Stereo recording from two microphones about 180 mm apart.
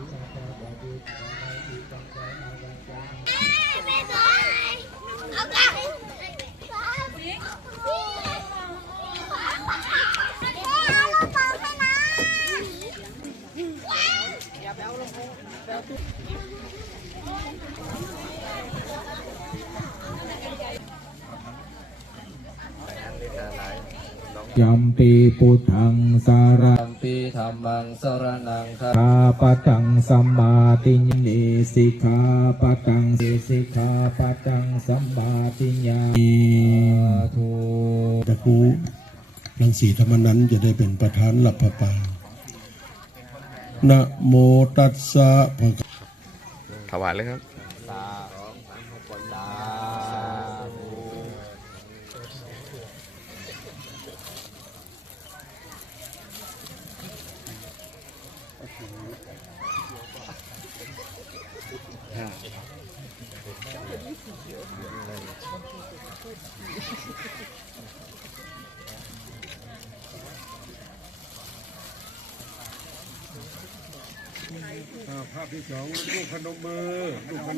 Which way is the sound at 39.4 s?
45° left (ahead or behind).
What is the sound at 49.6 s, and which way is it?
Music, 5° left (ahead or behind).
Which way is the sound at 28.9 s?
Centre (ahead or behind).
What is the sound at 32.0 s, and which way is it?
Mantra, 55° left (ahead or behind).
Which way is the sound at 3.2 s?
55° right (ahead or behind).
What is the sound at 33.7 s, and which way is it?
Speech, 50° left (ahead or behind).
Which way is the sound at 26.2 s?
65° left (ahead or behind).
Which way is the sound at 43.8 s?
45° left (ahead or behind).